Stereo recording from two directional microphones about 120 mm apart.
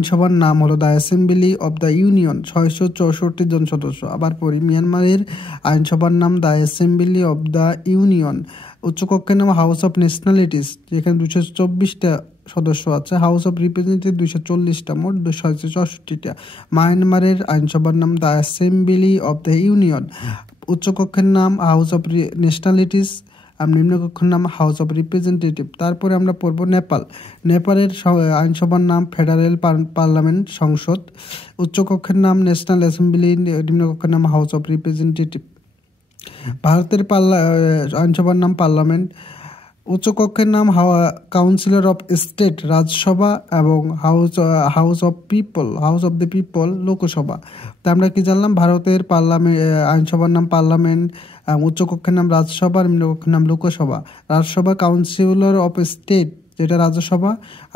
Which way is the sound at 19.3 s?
45° left (ahead or behind).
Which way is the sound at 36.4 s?
50° left (ahead or behind).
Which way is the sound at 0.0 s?
40° left (ahead or behind).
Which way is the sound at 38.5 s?
50° left (ahead or behind).